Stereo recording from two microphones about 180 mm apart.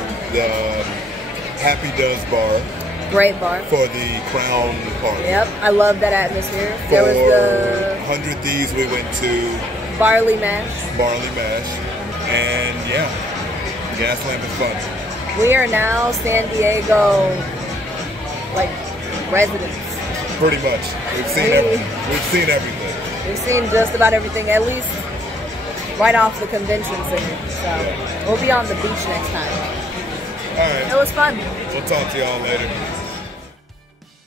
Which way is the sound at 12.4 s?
80° right.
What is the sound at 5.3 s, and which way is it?
Speech, 10° right (ahead or behind).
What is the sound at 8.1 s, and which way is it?
Speech, 50° right (ahead or behind).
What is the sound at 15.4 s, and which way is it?
Speech, 10° right (ahead or behind).